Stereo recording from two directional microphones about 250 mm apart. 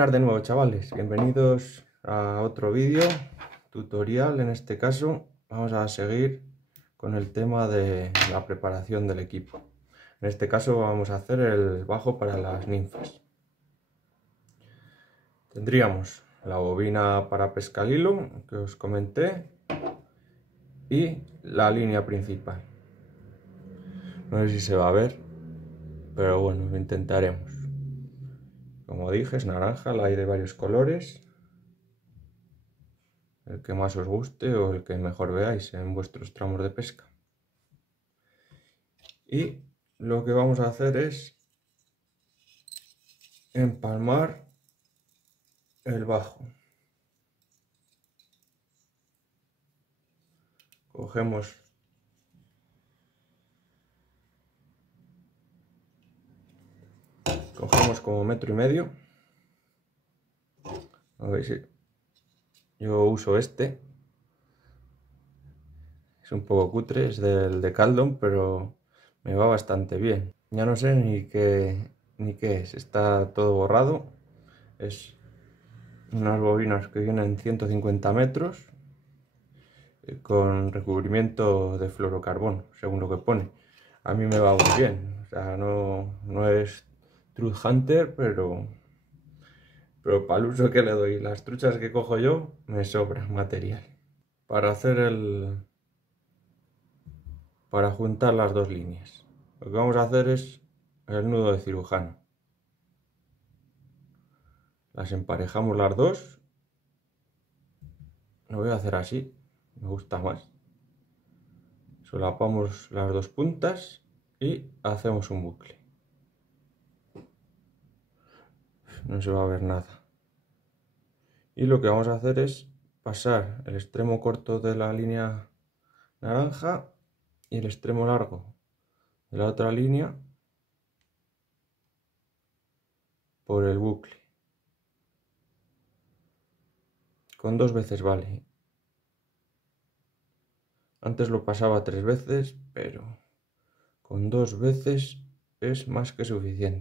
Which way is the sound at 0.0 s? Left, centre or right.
Centre.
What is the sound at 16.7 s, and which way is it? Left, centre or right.
Speech, centre.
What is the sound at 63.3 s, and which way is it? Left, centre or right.
Speech, centre.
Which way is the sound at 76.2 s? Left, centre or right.
Centre.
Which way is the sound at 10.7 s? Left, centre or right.
Centre.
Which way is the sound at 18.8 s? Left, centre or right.
Centre.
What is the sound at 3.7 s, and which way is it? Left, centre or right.
Speech, centre.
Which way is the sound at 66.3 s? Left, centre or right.
Centre.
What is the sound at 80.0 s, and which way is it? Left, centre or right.
Speech, centre.